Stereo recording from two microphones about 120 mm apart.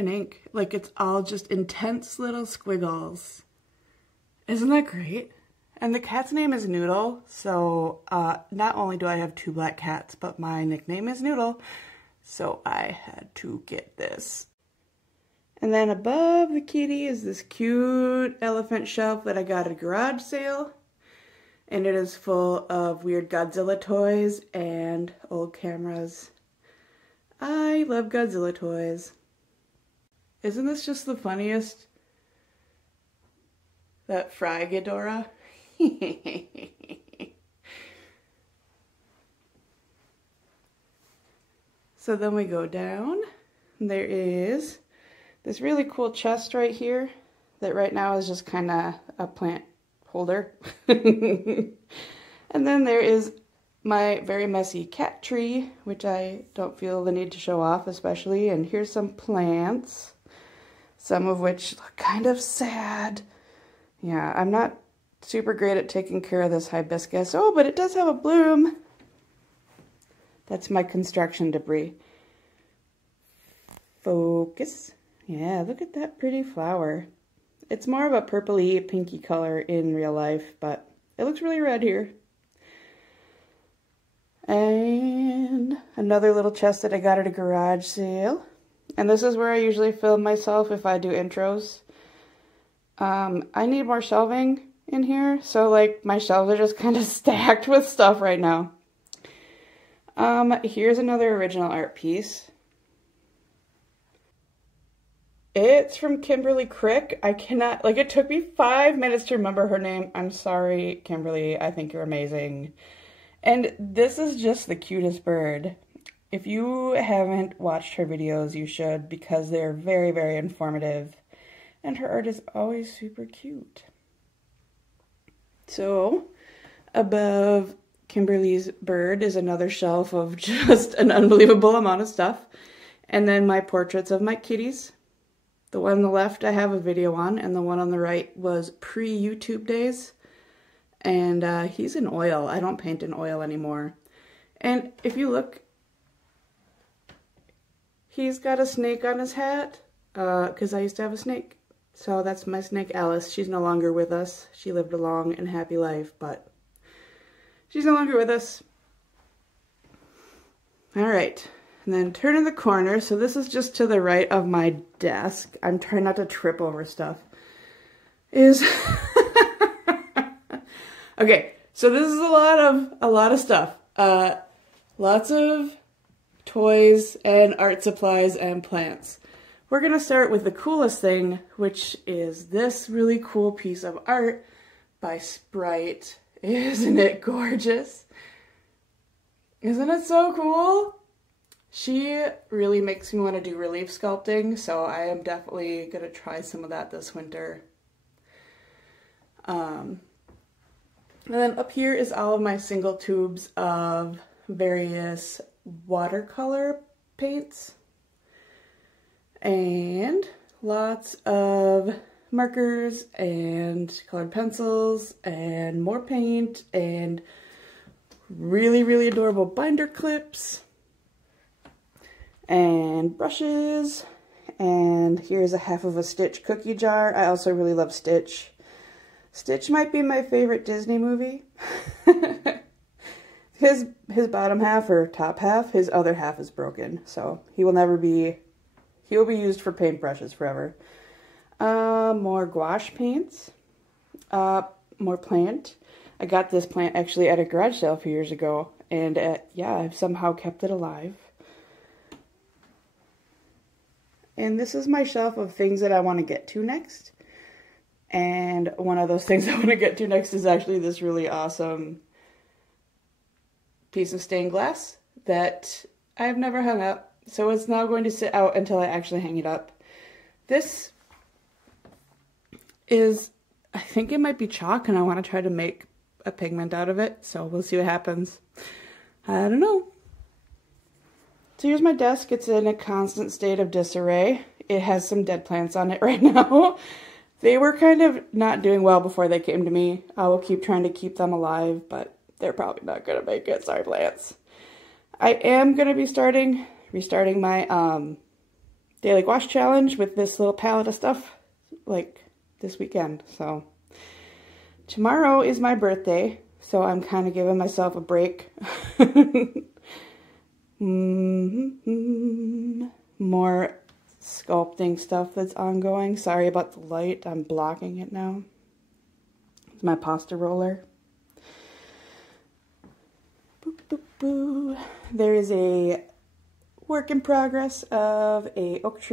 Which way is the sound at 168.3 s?
25° right (ahead or behind).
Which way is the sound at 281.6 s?
5° right (ahead or behind).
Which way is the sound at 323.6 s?
Centre (ahead or behind).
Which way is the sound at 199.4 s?
5° right (ahead or behind).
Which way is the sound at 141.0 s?
Centre (ahead or behind).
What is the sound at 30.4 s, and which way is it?
Speech, centre (ahead or behind).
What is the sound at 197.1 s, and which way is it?
Speech, 15° right (ahead or behind).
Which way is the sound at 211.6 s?
15° right (ahead or behind).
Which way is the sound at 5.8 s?
20° right (ahead or behind).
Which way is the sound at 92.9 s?
5° right (ahead or behind).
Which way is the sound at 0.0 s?
15° right (ahead or behind).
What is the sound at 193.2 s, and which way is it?
Speech, 30° right (ahead or behind).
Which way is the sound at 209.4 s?
15° right (ahead or behind).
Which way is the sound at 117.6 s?
15° right (ahead or behind).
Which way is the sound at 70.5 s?
25° right (ahead or behind).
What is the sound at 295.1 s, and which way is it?
Speech, 10° right (ahead or behind).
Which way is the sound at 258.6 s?
15° right (ahead or behind).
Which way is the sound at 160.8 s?
5° right (ahead or behind).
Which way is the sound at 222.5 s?
15° right (ahead or behind).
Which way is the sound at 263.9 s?
5° right (ahead or behind).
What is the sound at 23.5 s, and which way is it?
Speech, centre (ahead or behind).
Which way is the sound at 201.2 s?
25° right (ahead or behind).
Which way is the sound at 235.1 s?
30° right (ahead or behind).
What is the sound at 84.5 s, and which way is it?
A woman's voice, 5° right (ahead or behind).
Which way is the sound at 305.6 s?
10° right (ahead or behind).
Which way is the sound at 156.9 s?
10° right (ahead or behind).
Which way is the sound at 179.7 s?
25° right (ahead or behind).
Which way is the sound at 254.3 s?
25° right (ahead or behind).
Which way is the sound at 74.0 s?
20° right (ahead or behind).